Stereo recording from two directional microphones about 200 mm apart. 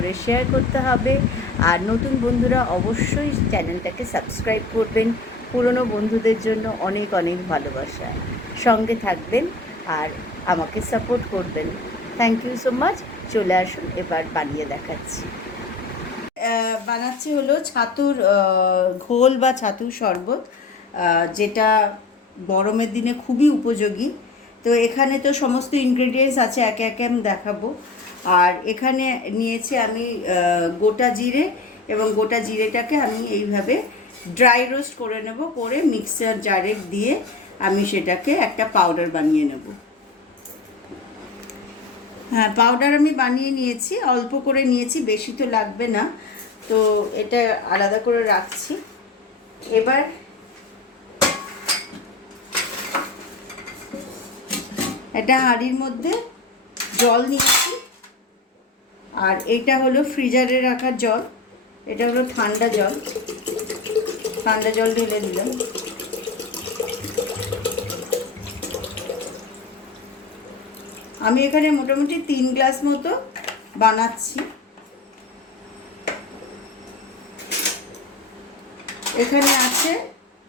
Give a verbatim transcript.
Share করতে হবে। আর নতুন বন্ধুরা অবশ্যই চ্যানেলটাকে সাবস্ক্রাইব করবেন। পুরনো বন্ধুদের জন্য অনেক অনেক ভালোবাসা, সঙ্গে থাকবেন আর আমাকে সাপোর্ট করবেন। Thank you so much. চলে আসুন, এবার বানিয়ে দেখাচ্ছি। বানাচ্ছি হলো ছাতুর ঘোল বা ছাতুর শরবত, যেটা গরমের দিনে খুবই উপযোগী। তো এখানে তো সমস্ত ইনগ্রেডিয়েন্টস আছে, একে একে আমি দেখাবো। আর এখানে নিয়েছি আমি গোটা জিরে, এবং গোটা জিরেটাকে আমি এইভাবে ড্রাই রোস্ট করে নেব, করে মিক্সার জারে দিয়ে আমি সেটাকে একটা পাউডার বানিয়ে নেব। হ্যাঁ, পাউডার আমি বানিয়ে নিয়েছি, অল্প করে নিয়েছি, বেশি তো লাগবে না। তো এটা আলাদা করে রাখছি। এবার এটা হাঁড়ির মধ্যে জল নিয়েছি, আর এটা হলো ফ্রিজারে রাখার জল, এটা হলো ঠান্ডা জল। ঠান্ডা জল ঢেলে দিলাম। আমি এখানে মোটামুটি তিন গ্লাস মতো বানাচ্ছি। এখানে আছে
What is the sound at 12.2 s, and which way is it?
Speech, 15° left (ahead or behind).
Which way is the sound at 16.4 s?
50° left (ahead or behind).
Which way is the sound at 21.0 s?
45° left (ahead or behind).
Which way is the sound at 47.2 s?
55° left (ahead or behind).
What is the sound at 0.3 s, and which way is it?
Speech, 15° left (ahead or behind).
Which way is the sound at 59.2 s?
50° left (ahead or behind).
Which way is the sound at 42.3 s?
50° left (ahead or behind).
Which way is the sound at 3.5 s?
15° left (ahead or behind).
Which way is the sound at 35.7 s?
40° left (ahead or behind).